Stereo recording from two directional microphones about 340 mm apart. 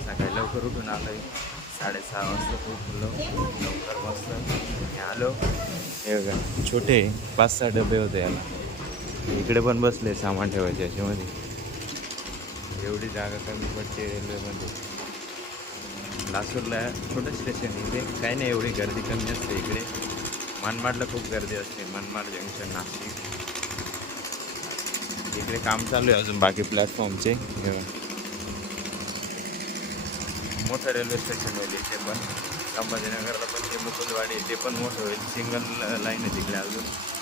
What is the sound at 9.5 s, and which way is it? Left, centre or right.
Speech, centre.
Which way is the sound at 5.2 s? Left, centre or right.
Centre.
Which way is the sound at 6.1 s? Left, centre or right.
Centre.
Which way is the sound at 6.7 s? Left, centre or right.
Right.